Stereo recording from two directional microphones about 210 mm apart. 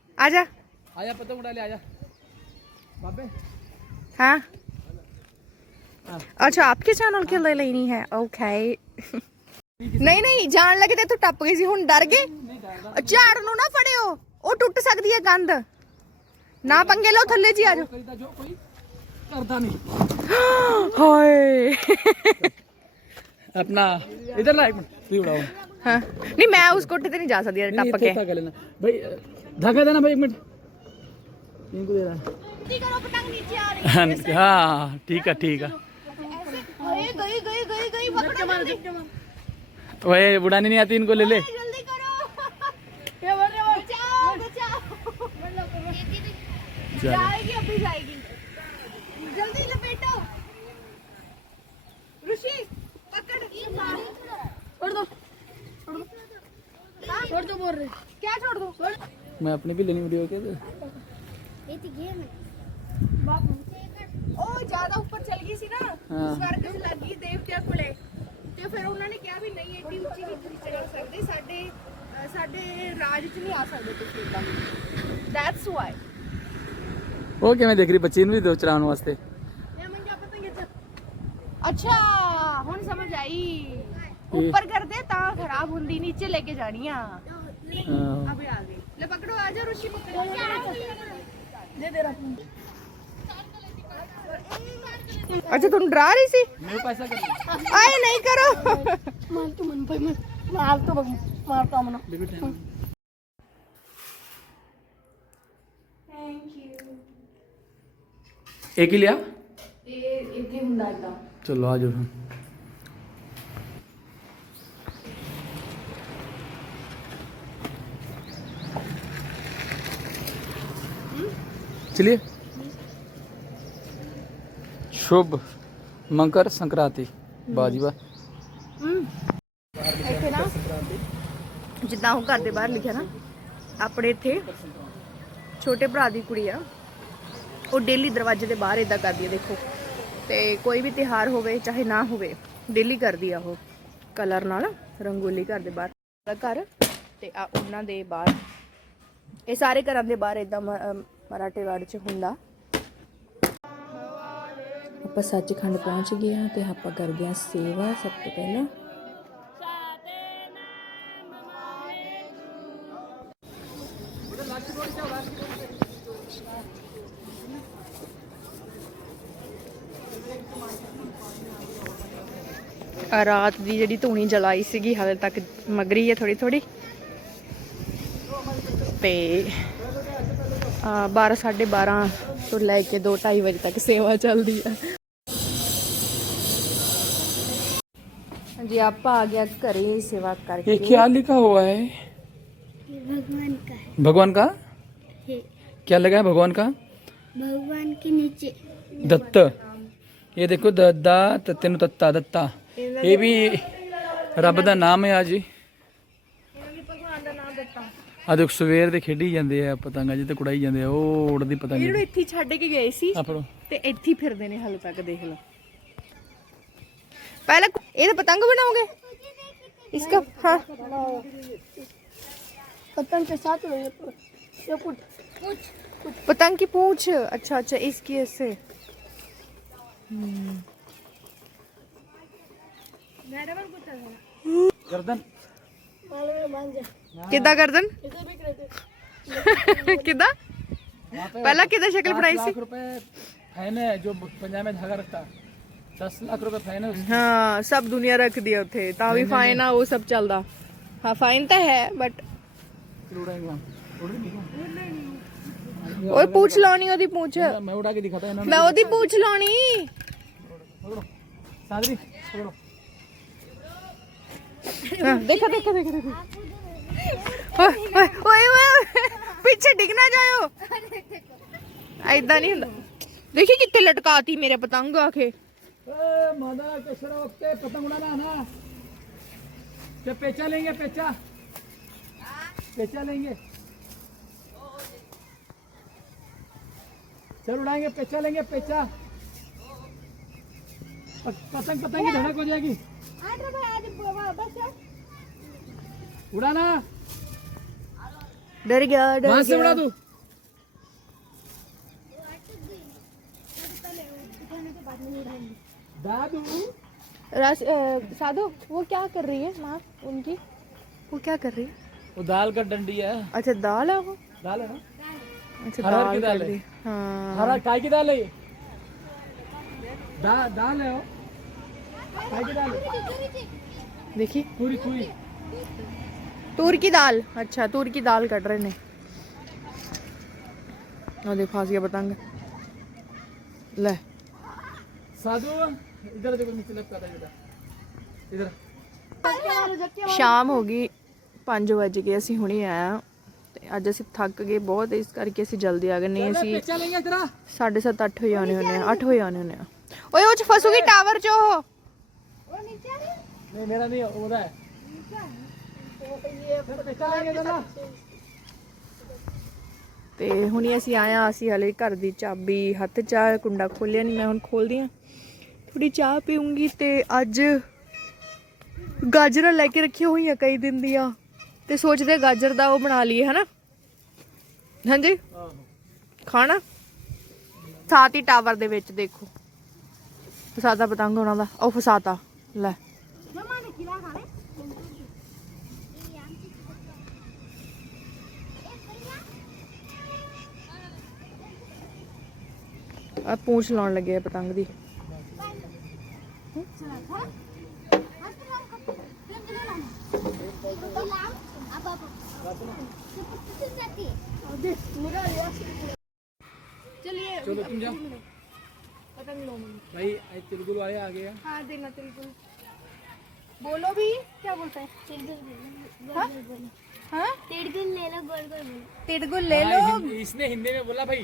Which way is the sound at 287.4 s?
40° right (ahead or behind).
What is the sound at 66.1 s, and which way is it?
Speech, 15° left (ahead or behind).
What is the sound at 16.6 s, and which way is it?
Speech, 15° right (ahead or behind).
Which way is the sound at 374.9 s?
25° right (ahead or behind).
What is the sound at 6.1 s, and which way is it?
A woman's voice, 10° right (ahead or behind).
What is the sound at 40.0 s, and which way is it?
Speech, 10° right (ahead or behind).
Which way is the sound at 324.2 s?
5° right (ahead or behind).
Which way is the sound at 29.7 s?
30° left (ahead or behind).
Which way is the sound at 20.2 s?
5° right (ahead or behind).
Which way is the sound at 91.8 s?
40° left (ahead or behind).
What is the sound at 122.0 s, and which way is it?
Speech, 15° right (ahead or behind).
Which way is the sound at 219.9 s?
20° right (ahead or behind).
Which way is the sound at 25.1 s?
35° left (ahead or behind).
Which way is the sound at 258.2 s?
20° right (ahead or behind).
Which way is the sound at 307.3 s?
20° right (ahead or behind).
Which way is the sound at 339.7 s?
35° left (ahead or behind).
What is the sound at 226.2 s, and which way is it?
Speech, 5° right (ahead or behind).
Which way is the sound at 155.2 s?
20° left (ahead or behind).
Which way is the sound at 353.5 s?
25° left (ahead or behind).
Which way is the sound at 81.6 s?
20° left (ahead or behind).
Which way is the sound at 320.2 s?
55° right (ahead or behind).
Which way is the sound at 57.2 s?
60° right (ahead or behind).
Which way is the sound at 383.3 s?
5° left (ahead or behind).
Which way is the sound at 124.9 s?
5° right (ahead or behind).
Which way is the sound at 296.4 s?
45° right (ahead or behind).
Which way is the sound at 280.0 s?
55° right (ahead or behind).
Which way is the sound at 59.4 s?
25° left (ahead or behind).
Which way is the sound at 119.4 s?
55° right (ahead or behind).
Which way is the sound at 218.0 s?
20° right (ahead or behind).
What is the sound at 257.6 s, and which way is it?
Speech, 30° right (ahead or behind).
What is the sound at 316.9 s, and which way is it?
Speech, 5° right (ahead or behind).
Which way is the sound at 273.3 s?
50° right (ahead or behind).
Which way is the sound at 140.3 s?
15° right (ahead or behind).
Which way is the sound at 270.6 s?
40° left (ahead or behind).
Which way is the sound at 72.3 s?
55° left (ahead or behind).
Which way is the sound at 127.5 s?
10° left (ahead or behind).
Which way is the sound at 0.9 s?
50° right (ahead or behind).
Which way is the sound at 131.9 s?
5° right (ahead or behind).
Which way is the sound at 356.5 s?
15° left (ahead or behind).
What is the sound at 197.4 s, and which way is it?
Child singing, 50° right (ahead or behind).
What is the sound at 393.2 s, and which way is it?
Speech, 10° right (ahead or behind).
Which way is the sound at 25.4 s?
Centre (ahead or behind).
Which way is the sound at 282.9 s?
40° right (ahead or behind).